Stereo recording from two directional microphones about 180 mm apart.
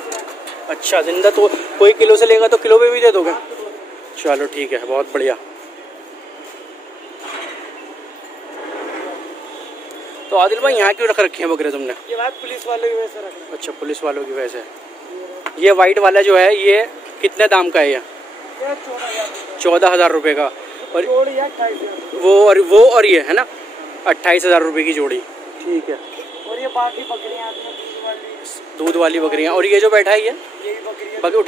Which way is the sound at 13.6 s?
Centre (ahead or behind).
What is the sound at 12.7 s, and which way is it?
A man's voice, 30° left (ahead or behind).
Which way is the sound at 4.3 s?
5° left (ahead or behind).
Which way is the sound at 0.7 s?
5° left (ahead or behind).